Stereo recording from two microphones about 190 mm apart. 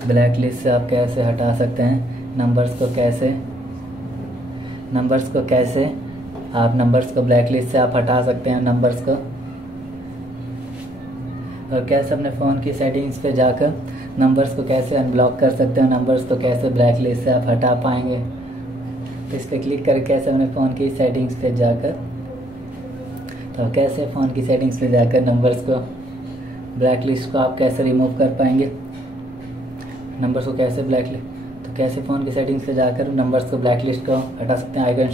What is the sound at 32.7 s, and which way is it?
A woman's voice, 40° right (ahead or behind).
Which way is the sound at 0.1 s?
50° right (ahead or behind).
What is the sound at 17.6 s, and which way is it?
Speech, 30° right (ahead or behind).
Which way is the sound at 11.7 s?
45° right (ahead or behind).